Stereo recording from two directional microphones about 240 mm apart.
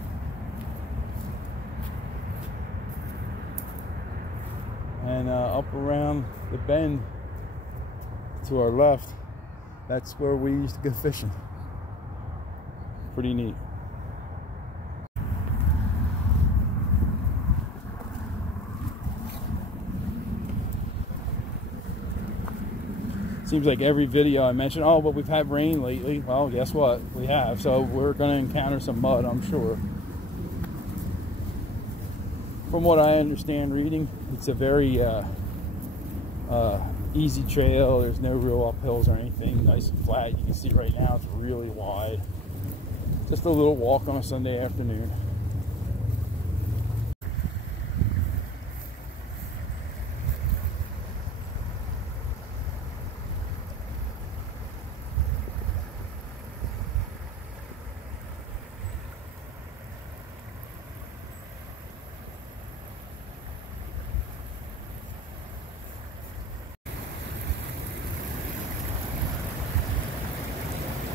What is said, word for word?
And uh, up around the bend to our left, that's where we used to go fishing. Pretty neat. Seems like every video I mention, oh, but we've had rain lately. Well, guess what? We have. So we're going to encounter some mud, I'm sure. From what I understand reading, it's a very uh, uh, easy trail. There's no real uphills or anything. Nice and flat. You can see right now it's really wide. Just a little walk on a Sunday afternoon.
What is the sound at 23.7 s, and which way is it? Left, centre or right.
Speech, left.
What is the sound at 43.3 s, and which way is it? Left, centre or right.
Speech, left.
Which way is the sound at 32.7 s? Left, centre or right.
Left.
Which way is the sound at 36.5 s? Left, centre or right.
Left.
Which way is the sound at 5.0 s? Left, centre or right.
Left.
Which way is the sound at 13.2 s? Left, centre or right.
Left.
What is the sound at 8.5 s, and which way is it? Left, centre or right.
Speech, left.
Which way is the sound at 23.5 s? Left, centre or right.
Left.